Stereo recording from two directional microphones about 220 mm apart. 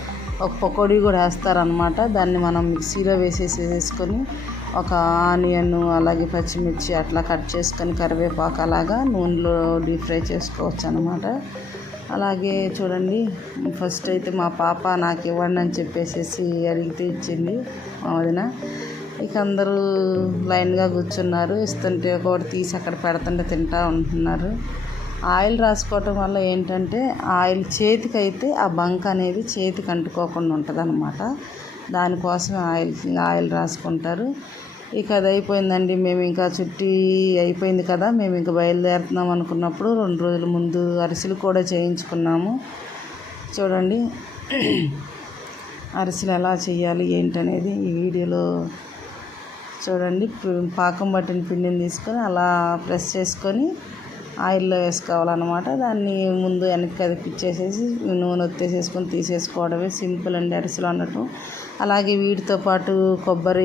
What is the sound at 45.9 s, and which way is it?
Speech, 15° left (ahead or behind).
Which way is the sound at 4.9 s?
15° left (ahead or behind).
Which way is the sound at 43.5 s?
15° left (ahead or behind).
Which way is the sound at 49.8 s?
10° left (ahead or behind).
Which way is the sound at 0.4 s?
15° left (ahead or behind).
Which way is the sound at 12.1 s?
15° left (ahead or behind).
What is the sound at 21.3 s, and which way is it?
Speech, 20° left (ahead or behind).